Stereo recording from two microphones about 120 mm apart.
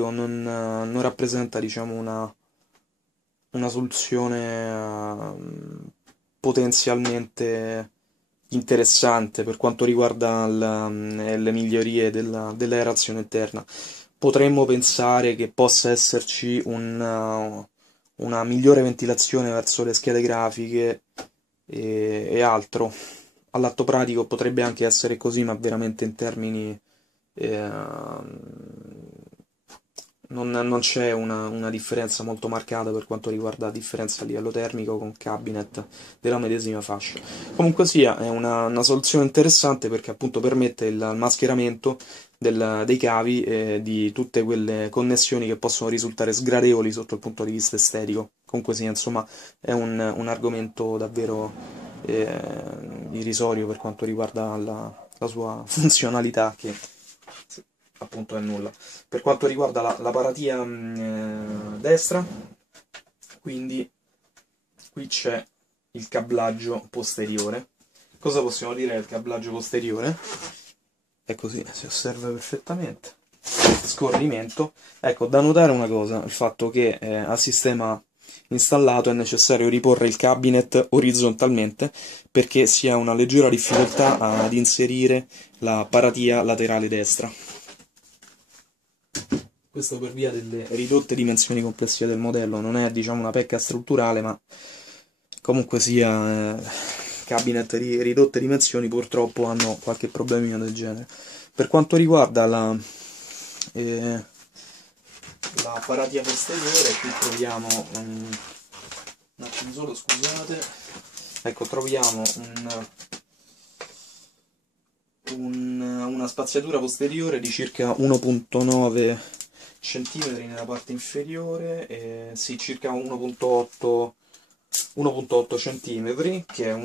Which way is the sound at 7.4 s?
10° left (ahead or behind).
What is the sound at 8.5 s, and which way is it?
Speech, 40° left (ahead or behind).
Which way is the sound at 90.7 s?
90° left.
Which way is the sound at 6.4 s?
35° left (ahead or behind).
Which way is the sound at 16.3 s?
15° left (ahead or behind).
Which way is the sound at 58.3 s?
20° left (ahead or behind).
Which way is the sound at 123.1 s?
10° left (ahead or behind).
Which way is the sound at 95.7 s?
65° left (ahead or behind).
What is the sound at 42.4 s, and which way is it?
Speech, 40° left (ahead or behind).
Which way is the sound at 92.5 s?
30° left (ahead or behind).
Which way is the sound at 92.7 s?
40° left (ahead or behind).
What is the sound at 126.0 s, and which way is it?
Speech, 25° left (ahead or behind).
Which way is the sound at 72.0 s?
30° left (ahead or behind).